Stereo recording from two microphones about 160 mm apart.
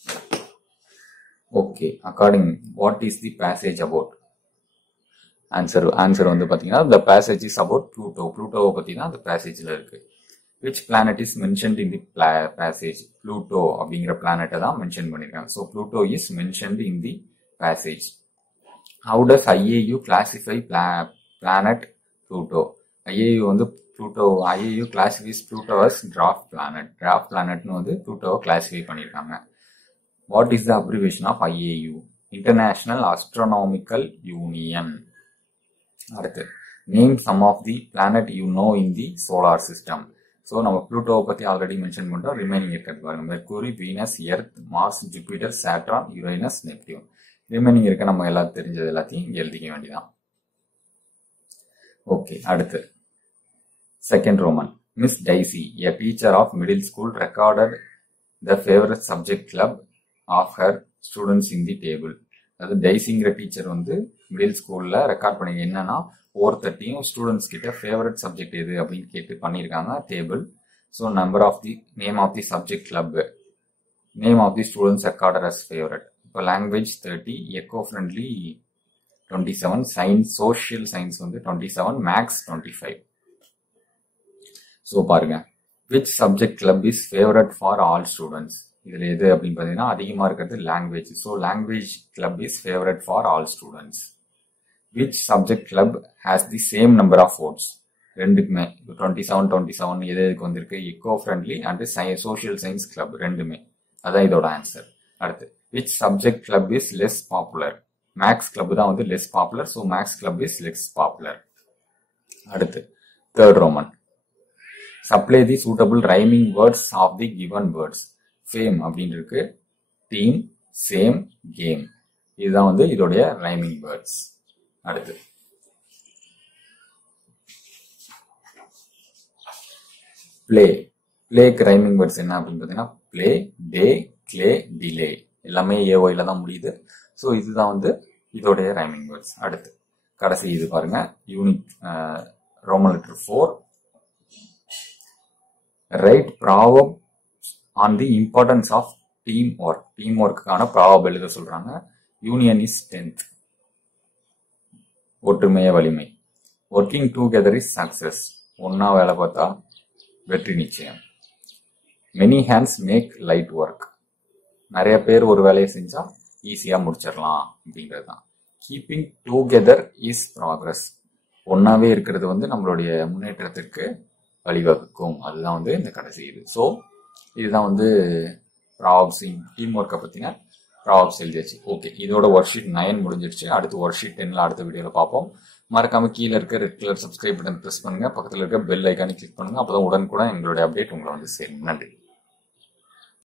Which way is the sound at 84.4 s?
10° left (ahead or behind).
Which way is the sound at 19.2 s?
10° left (ahead or behind).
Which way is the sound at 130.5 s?
15° left (ahead or behind).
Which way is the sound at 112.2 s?
20° left (ahead or behind).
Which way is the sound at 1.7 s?
15° left (ahead or behind).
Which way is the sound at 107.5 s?
10° left (ahead or behind).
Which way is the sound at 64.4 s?
10° left (ahead or behind).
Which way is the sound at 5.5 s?
20° left (ahead or behind).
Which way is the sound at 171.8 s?
15° left (ahead or behind).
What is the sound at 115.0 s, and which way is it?
Speech, 10° left (ahead or behind).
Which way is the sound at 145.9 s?
15° left (ahead or behind).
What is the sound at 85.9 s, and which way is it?
Speech, 10° left (ahead or behind).